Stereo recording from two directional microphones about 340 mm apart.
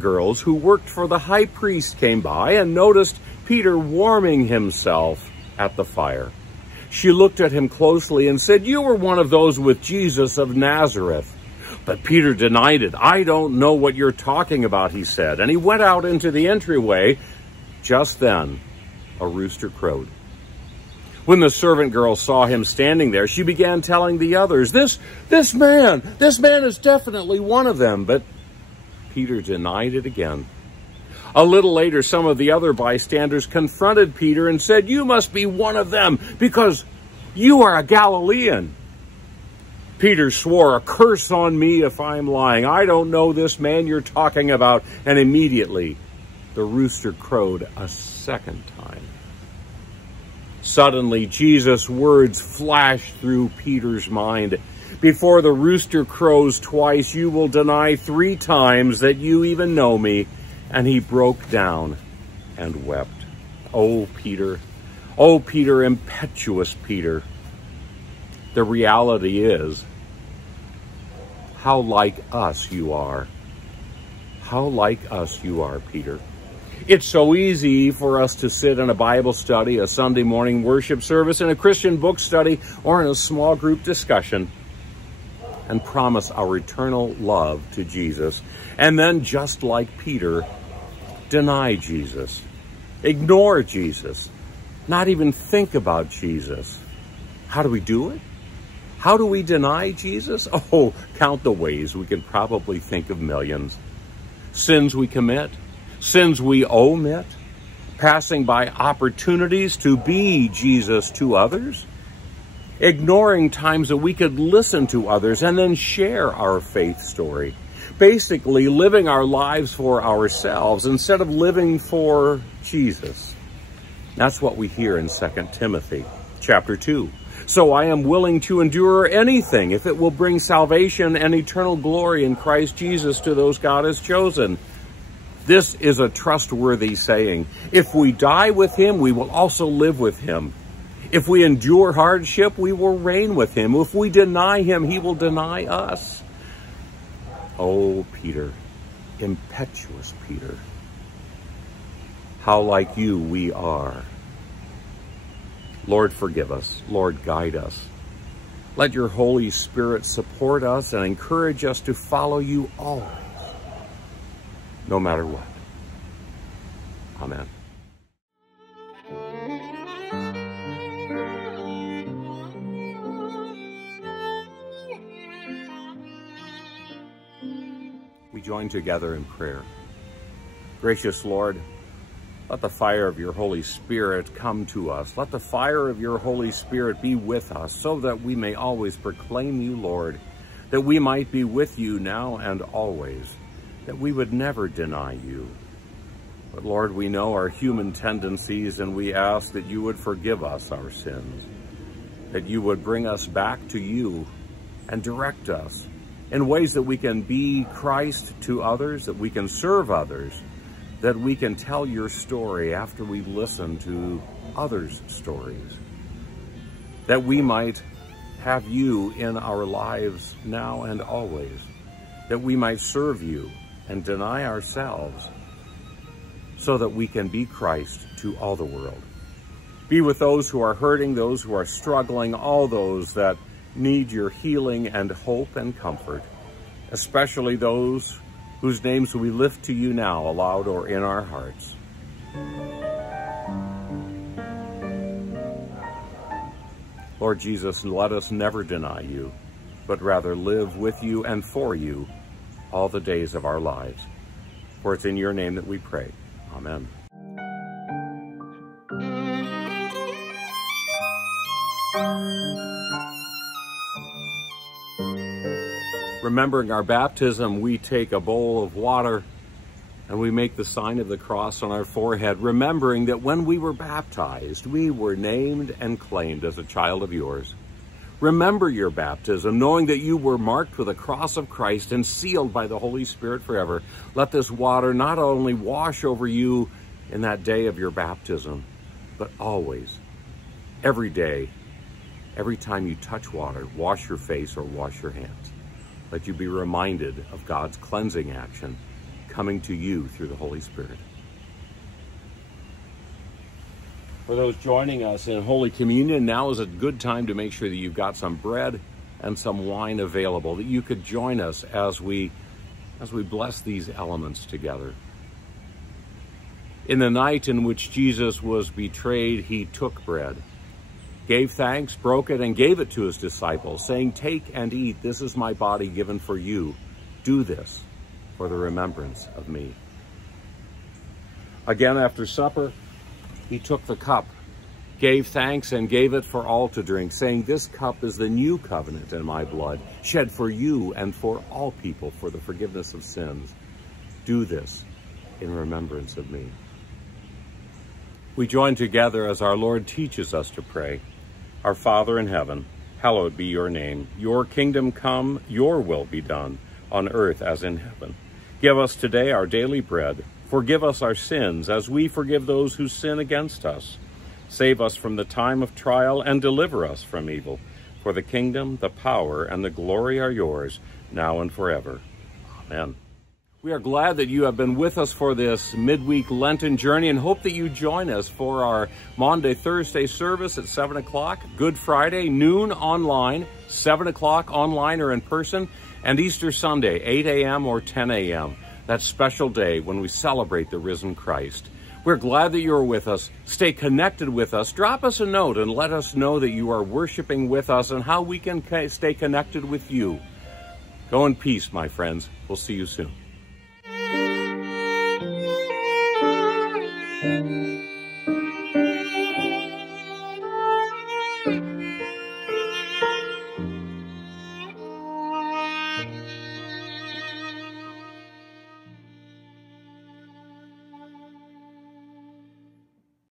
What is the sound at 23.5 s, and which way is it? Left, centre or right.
Speech, centre.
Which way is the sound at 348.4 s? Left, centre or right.
Centre.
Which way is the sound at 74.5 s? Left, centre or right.
Centre.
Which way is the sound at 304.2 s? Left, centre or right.
Centre.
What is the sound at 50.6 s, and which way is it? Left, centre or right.
Speech, centre.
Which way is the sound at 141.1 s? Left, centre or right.
Centre.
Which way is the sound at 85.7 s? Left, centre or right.
Centre.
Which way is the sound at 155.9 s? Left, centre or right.
Centre.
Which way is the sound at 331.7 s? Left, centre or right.
Centre.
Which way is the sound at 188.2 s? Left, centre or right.
Centre.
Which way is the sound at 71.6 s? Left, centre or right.
Centre.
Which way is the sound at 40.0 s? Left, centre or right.
Centre.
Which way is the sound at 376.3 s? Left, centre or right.
Centre.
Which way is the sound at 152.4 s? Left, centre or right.
Centre.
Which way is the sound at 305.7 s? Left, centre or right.
Centre.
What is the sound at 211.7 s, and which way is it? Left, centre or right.
Speech, centre.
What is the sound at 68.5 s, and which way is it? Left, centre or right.
Speech, centre.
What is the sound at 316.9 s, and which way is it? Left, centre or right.
Speech, centre.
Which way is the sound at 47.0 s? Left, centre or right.
Centre.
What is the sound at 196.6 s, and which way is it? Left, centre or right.
Speech, centre.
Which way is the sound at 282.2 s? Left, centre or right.
Centre.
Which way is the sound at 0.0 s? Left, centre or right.
Centre.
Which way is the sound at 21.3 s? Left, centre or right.
Centre.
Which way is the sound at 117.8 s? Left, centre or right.
Centre.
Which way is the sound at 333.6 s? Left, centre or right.
Centre.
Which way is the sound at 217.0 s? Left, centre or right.
Centre.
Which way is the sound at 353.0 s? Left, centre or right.
Centre.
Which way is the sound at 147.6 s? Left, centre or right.
Centre.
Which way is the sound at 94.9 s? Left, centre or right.
Centre.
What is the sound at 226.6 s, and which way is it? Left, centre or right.
Speech, centre.